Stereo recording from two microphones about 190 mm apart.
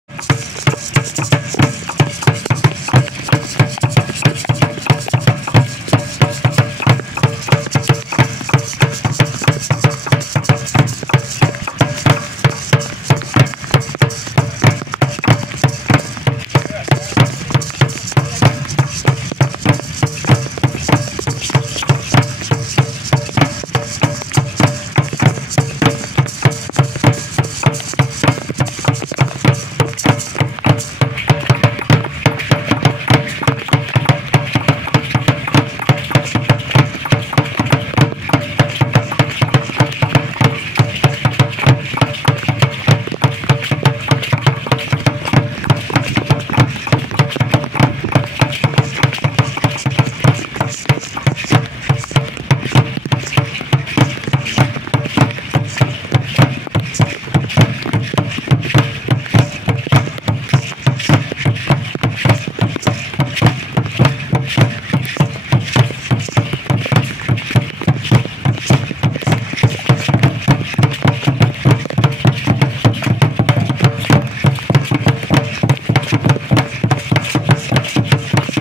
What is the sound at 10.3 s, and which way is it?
Music, 30° right (ahead or behind).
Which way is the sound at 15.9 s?
10° right (ahead or behind).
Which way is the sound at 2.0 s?
15° right (ahead or behind).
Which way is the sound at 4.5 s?
20° right (ahead or behind).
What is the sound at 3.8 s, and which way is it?
Chopping, 35° right (ahead or behind).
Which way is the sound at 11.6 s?
30° right (ahead or behind).